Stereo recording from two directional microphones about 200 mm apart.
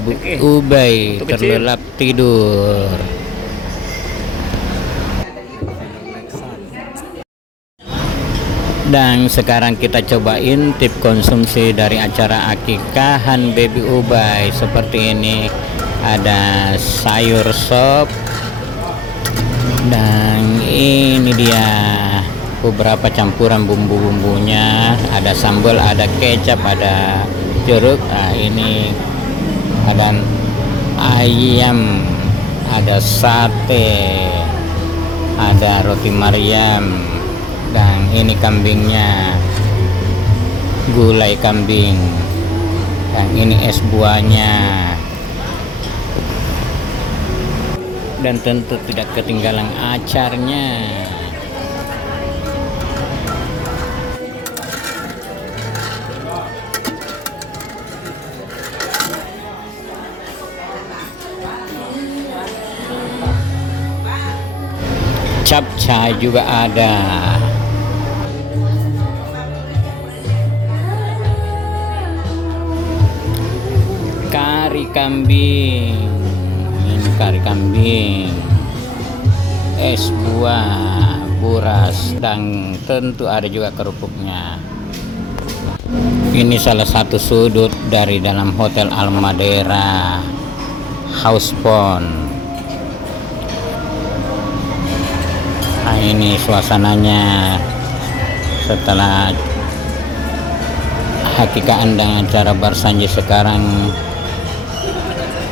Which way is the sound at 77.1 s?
30° left (ahead or behind).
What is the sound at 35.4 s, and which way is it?
Speech, 25° left (ahead or behind).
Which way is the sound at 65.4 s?
35° left (ahead or behind).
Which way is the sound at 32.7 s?
25° left (ahead or behind).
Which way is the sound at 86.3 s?
35° left (ahead or behind).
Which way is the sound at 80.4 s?
25° left (ahead or behind).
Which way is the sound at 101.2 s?
30° left (ahead or behind).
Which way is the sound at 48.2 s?
35° left (ahead or behind).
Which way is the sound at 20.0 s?
35° left (ahead or behind).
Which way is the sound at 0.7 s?
40° left (ahead or behind).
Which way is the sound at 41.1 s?
25° left (ahead or behind).